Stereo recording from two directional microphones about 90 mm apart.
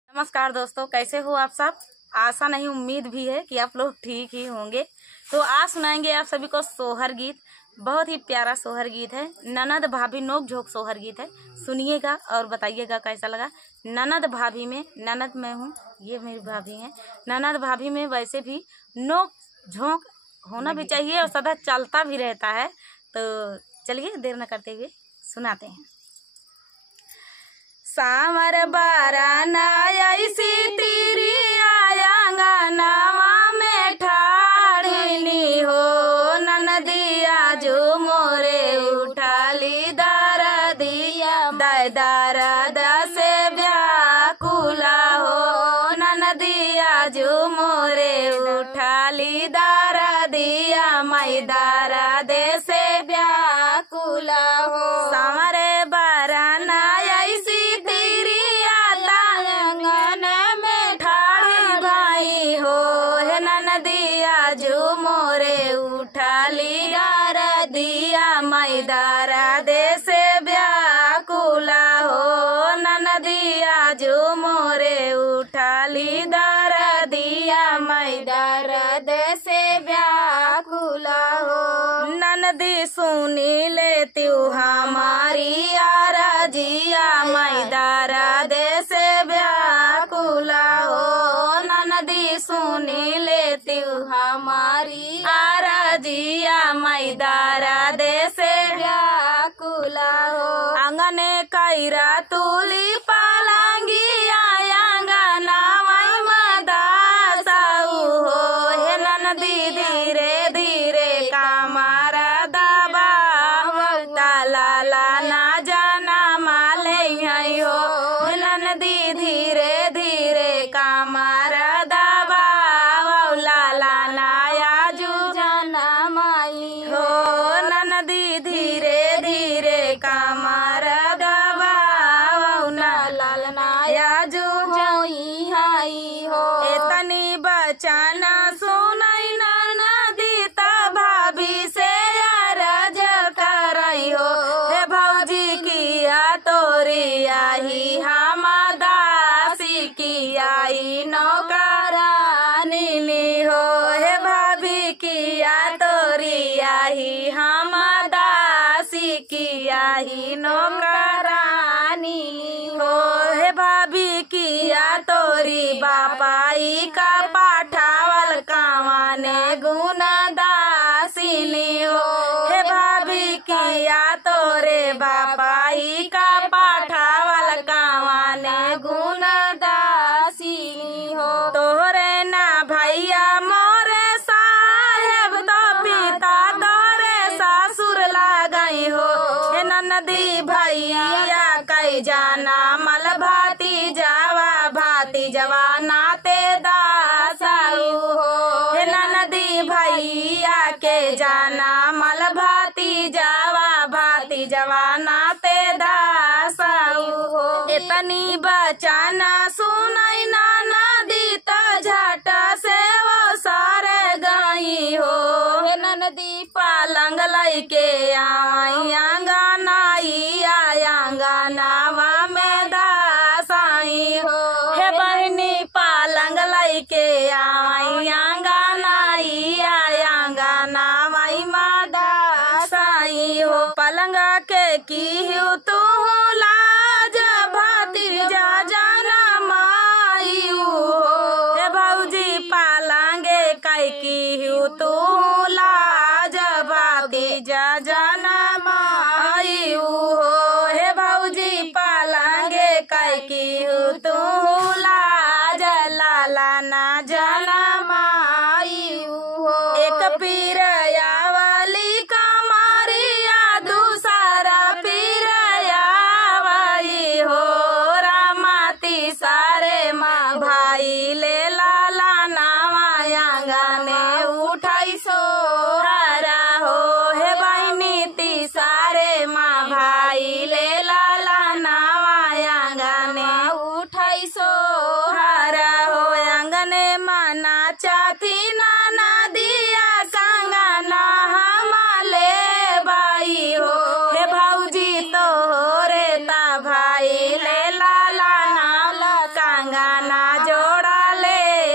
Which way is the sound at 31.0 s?
35° right (ahead or behind).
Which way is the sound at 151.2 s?
45° left (ahead or behind).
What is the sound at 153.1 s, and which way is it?
Mantra, 20° right (ahead or behind).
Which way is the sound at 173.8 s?
25° right (ahead or behind).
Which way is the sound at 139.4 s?
45° right (ahead or behind).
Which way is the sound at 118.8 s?
30° right (ahead or behind).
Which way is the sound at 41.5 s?
35° right (ahead or behind).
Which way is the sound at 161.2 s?
40° left (ahead or behind).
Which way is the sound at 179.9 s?
45° left (ahead or behind).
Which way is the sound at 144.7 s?
35° right (ahead or behind).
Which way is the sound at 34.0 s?
30° right (ahead or behind).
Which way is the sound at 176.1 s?
15° right (ahead or behind).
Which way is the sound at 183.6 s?
30° right (ahead or behind).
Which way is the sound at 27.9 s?
35° right (ahead or behind).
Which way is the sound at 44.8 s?
30° right (ahead or behind).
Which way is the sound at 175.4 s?
30° right (ahead or behind).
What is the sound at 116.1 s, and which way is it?
Music, 20° right (ahead or behind).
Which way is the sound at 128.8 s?
30° right (ahead or behind).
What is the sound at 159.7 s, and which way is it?
Child singing, 25° right (ahead or behind).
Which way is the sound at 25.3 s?
30° right (ahead or behind).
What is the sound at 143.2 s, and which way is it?
Music, 30° right (ahead or behind).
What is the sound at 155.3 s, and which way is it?
Child singing, 20° right (ahead or behind).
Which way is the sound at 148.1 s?
20° right (ahead or behind).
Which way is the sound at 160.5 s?
20° right (ahead or behind).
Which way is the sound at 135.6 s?
50° left (ahead or behind).